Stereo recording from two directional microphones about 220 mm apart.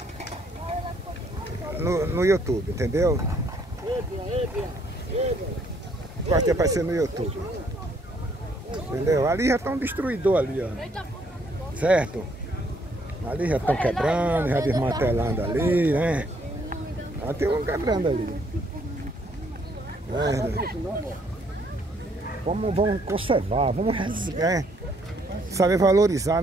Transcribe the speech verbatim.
no, no YouTube, entendeu? O corte ia aparecer no YouTube. Entendeu? Ali já está um destruidor ali, ó. Certo? Ali já estão quebrando, já desmantelando ali, né? Já tem um quebrando ali. É. Vamos, vamos conservar, vamos é, saber valorizar.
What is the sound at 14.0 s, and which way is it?
A man's voice, 5° right (ahead or behind).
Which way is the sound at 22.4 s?
30° right (ahead or behind).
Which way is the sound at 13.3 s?
5° right (ahead or behind).